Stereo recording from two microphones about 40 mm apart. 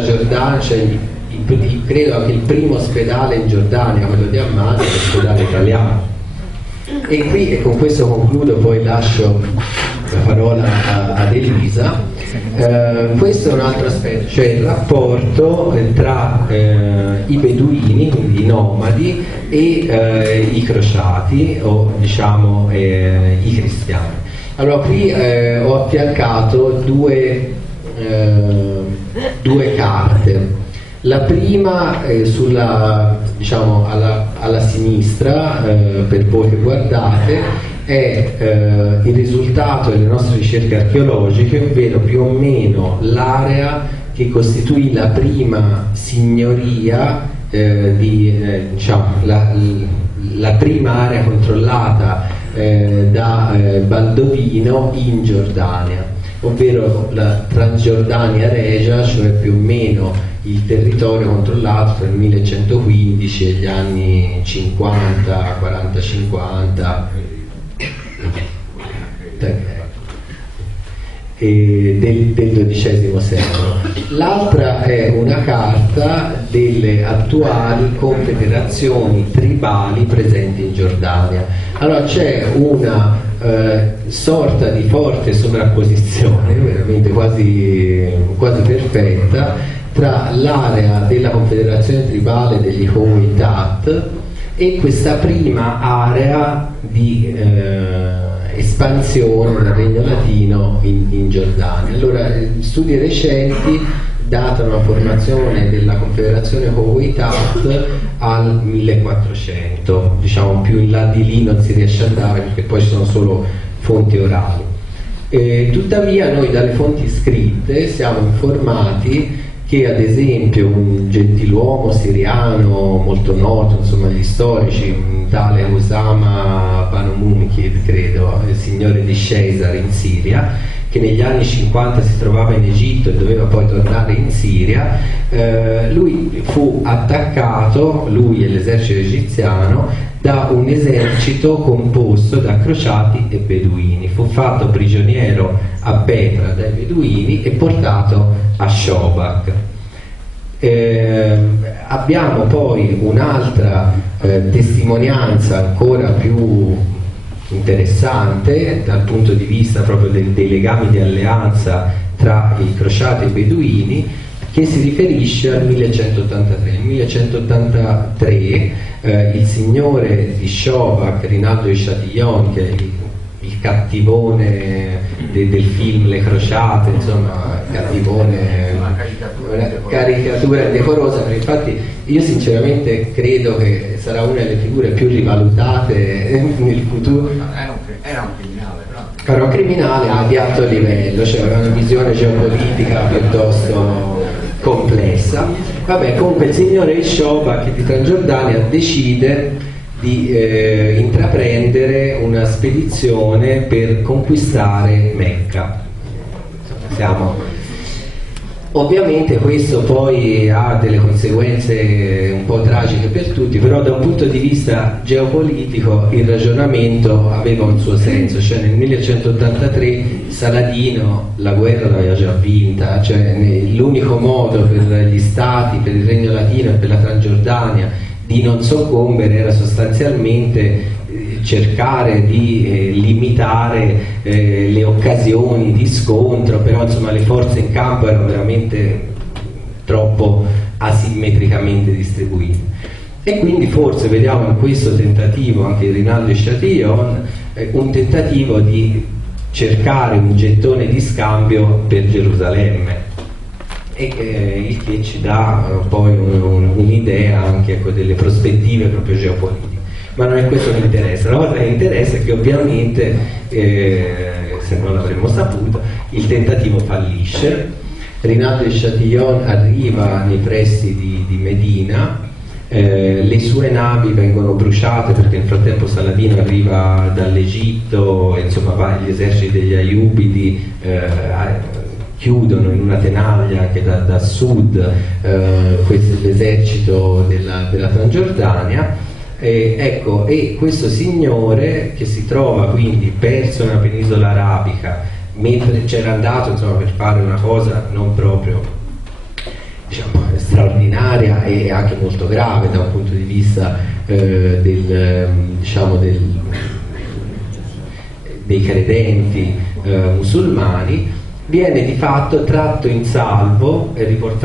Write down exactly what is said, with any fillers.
Giordania, cioè, il, credo anche il primo ospedale in Giordania, quello di Amman, è l'ospedale italiano. E qui, e con questo concludo, poi lascio la parola a, ad Elisa. Eh, questo è un altro aspetto, cioè il rapporto tra eh, i beduini, quindi i nomadi, e eh, i crociati, o diciamo eh, i cristiani. Allora qui eh, ho affiancato due, eh, due carte. La prima eh, sulla, diciamo, alla, alla sinistra, eh, per voi che guardate, è eh, il risultato delle nostre ricerche archeologiche, ovvero più o meno l'area che costituì la prima signoria, eh, di, eh, diciamo, la, la prima area controllata eh, da eh, Baldovino in Giordania, ovvero la Transgiordania Regia, cioè più o meno il territorio controllato tra il millecentoquindici e gli anni cinquanta, quaranta cinquanta, e del, del dodicesimo secolo. L'altra è una carta delle attuali confederazioni tribali presenti in Giordania. Allora c'è una eh, sorta di forte sovrapposizione, veramente quasi, quasi perfetta, tra l'area della confederazione tribale degli Khoitat e questa prima area di eh, espansione del Regno Latino in, in Giordania. Allora, studi recenti datano la formazione della confederazione Khoitat al millequattrocento, diciamo più in là di lì non si riesce a andare perché poi ci sono solo fonti orali. E, tuttavia noi dalle fonti scritte siamo informati che ad esempio un gentiluomo siriano molto noto, insomma gli storici, un tale Osama Banu Mumkid, credo, il signore di Sheizar in Siria, che negli anni cinquanta si trovava in Egitto e doveva poi tornare in Siria, eh, lui fu attaccato, lui e l'esercito egiziano, da un esercito composto da crociati e beduini. Fu fatto prigioniero a Petra dai beduini e portato a Shobak. Eh, abbiamo poi un'altra eh, testimonianza ancora più interessante dal punto di vista proprio del, dei legami di alleanza tra i crociati e i beduini, che si riferisce al millecentottantatré. Nel millecentottantatré eh, il signore di Shobak, Rinaldo di Chatillon, che è il il cattivone de, del film Le Crociate, insomma, cattivone, una caricatura decorosa. Infatti io sinceramente credo che sarà una delle figure più rivalutate nel futuro. Era un, era un criminale, però. Era un criminale ma di alto livello, cioè aveva una visione geopolitica piuttosto complessa. Vabbè, comunque il signore Shobak di Transgiordania decide di eh, intraprendere una spedizione per conquistare Mecca. Siamo... Ovviamente questo poi ha delle conseguenze un po' tragiche per tutti, però da un punto di vista geopolitico il ragionamento aveva un suo senso, cioè nel millecentottantatré Saladino la guerra l'aveva già vinta, cioè l'unico modo per gli stati, per il Regno Latino e per la Transgiordania di non soccombere era sostanzialmente eh, cercare di eh, limitare eh, le occasioni di scontro, però insomma le forze in campo erano veramente troppo asimmetricamente distribuite. E quindi forse vediamo in questo tentativo anche di Rinaldo Chatillon eh, un tentativo di cercare un gettone di scambio per Gerusalemme. E eh, il che ci dà eh, poi un'idea un, anche ecco, delle prospettive proprio geopolitiche. Ma non è questo che interessa. La cosa che interessa è che ovviamente, eh, se non l'avremmo saputo, il tentativo fallisce. Rinaldo Chatillon arriva nei pressi di, di Medina, eh, le sue navi vengono bruciate perché nel frattempo Saladino arriva dall'Egitto, insomma va, gli eserciti degli Ayubidi eh, chiudono in una tenaglia anche da, da sud eh, l'esercito della, della Transgiordania, e, ecco, e questo signore che si trova quindi perso nella penisola arabica mentre c'era andato insomma, per fare una cosa non proprio diciamo, straordinaria e anche molto grave da un punto di vista eh, del, diciamo, del, dei credenti eh, musulmani, viene di fatto tratto in salvo e riportato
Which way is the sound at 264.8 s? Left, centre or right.
Centre.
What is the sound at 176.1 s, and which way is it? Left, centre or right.
A man's voice, centre.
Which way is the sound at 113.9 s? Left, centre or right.
Centre.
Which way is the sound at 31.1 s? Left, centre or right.
Right.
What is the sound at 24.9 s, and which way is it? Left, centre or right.
A man's voice, right.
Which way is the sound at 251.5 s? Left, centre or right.
Centre.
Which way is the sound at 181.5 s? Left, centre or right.
Right.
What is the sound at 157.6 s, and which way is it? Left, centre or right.
A man's voice, right.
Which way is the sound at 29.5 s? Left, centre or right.
Centre.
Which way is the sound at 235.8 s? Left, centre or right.
Right.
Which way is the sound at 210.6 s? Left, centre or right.
Centre.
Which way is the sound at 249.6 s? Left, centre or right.
Right.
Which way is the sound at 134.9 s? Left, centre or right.
Right.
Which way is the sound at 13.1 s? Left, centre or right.
Right.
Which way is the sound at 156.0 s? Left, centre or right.
Right.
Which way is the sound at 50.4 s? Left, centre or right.
Centre.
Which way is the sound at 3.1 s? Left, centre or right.
Centre.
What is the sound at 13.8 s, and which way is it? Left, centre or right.
A man's voice, centre.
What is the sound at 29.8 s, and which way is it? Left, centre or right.
A man's voice, right.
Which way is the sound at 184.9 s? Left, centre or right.
Centre.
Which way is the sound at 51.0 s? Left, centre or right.
Right.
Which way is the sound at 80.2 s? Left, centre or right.
Right.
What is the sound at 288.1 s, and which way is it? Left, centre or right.
A man's voice, centre.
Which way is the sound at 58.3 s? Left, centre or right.
Right.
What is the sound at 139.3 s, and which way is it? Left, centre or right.
A man's voice, right.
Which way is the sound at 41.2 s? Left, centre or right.
Right.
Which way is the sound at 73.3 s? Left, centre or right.
Left.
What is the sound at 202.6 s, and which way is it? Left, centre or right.
A man's voice, right.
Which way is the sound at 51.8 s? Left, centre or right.
Centre.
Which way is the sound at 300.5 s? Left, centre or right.
Centre.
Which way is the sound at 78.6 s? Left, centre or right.
Right.